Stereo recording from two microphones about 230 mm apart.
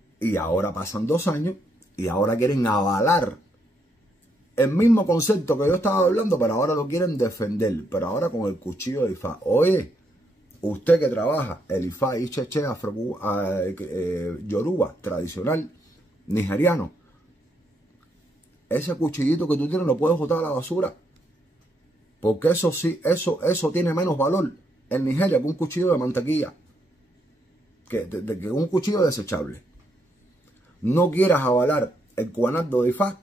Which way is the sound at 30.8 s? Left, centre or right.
Centre.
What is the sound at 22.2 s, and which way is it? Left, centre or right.
Speech, centre.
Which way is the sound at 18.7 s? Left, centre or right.
Centre.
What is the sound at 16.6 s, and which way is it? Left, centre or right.
Speech, centre.